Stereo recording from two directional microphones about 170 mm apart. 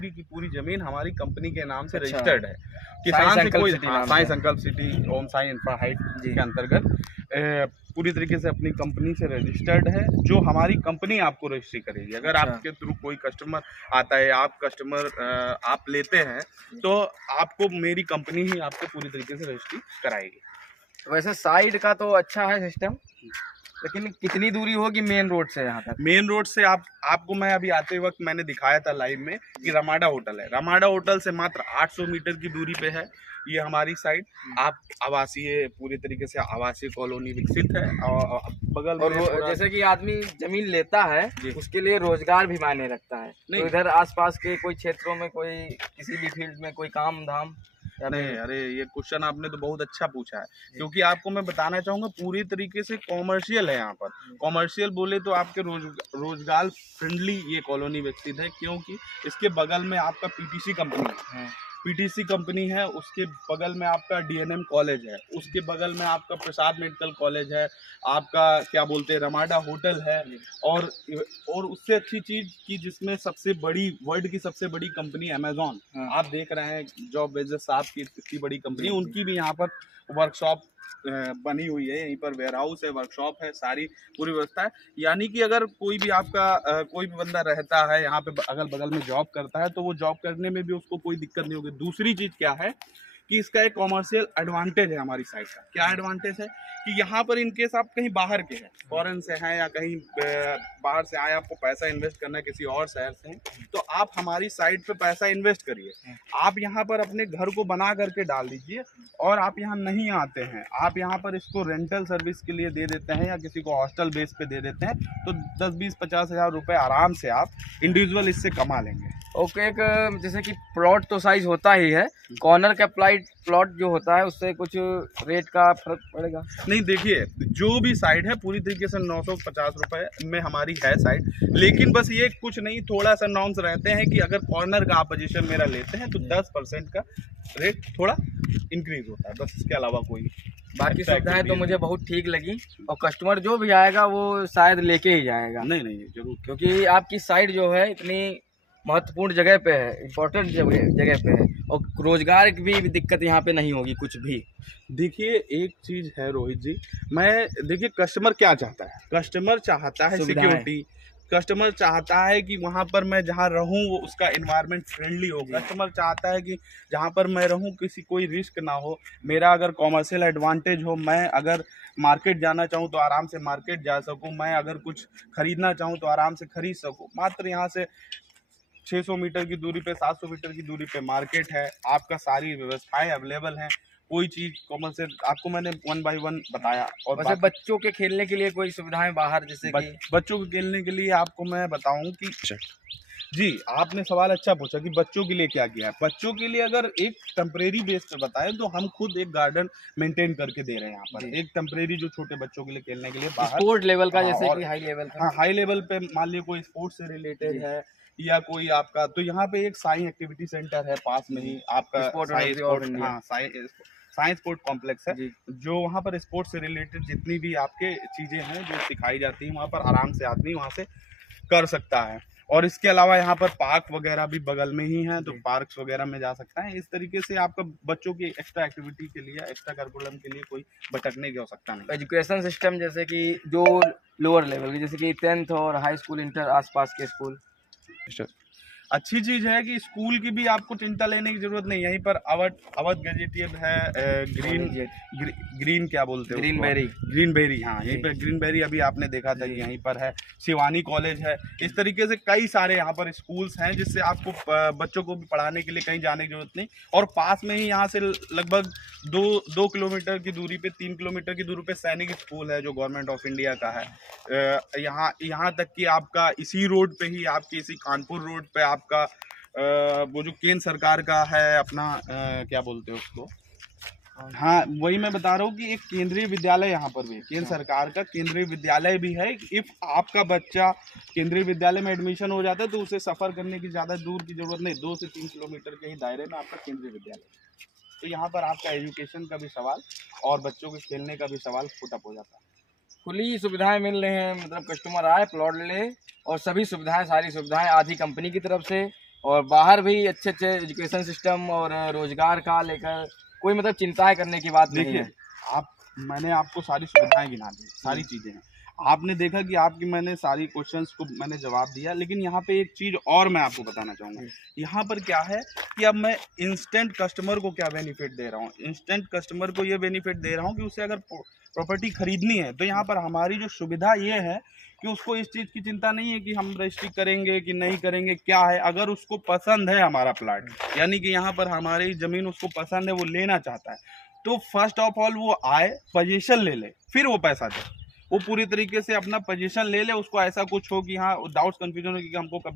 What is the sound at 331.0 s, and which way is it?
Speech, 15° left (ahead or behind).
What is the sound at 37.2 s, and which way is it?
Speech, 10° left (ahead or behind).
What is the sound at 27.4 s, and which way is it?
A man's voice, 10° left (ahead or behind).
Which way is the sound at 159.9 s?
70° right (ahead or behind).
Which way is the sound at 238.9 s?
20° left (ahead or behind).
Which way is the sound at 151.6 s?
75° right (ahead or behind).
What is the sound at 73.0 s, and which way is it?
Speech, 30° left (ahead or behind).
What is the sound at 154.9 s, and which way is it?
Speech, 35° right (ahead or behind).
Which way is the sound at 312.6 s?
50° left (ahead or behind).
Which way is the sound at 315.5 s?
25° right (ahead or behind).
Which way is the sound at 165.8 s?
15° left (ahead or behind).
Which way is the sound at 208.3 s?
30° left (ahead or behind).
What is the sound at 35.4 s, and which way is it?
Speech, 10° right (ahead or behind).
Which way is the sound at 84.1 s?
Centre (ahead or behind).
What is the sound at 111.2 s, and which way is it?
Speech, 15° left (ahead or behind).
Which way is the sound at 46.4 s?
5° left (ahead or behind).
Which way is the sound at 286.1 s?
20° left (ahead or behind).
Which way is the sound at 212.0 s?
5° left (ahead or behind).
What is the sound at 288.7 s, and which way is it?
Speech, 55° left (ahead or behind).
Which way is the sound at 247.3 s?
30° left (ahead or behind).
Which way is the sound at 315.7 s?
Centre (ahead or behind).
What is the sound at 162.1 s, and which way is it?
Speech, 50° right (ahead or behind).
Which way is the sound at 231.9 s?
5° left (ahead or behind).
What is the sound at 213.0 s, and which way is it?
A man's voice, 20° left (ahead or behind).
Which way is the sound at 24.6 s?
Centre (ahead or behind).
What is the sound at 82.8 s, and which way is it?
Speech, 35° left (ahead or behind).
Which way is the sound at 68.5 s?
30° left (ahead or behind).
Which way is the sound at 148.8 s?
30° right (ahead or behind).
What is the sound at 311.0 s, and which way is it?
Speech, 30° left (ahead or behind).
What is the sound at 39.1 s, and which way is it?
Speech, 25° left (ahead or behind).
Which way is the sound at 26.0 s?
15° right (ahead or behind).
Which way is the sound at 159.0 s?
55° right (ahead or behind).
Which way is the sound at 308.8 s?
50° left (ahead or behind).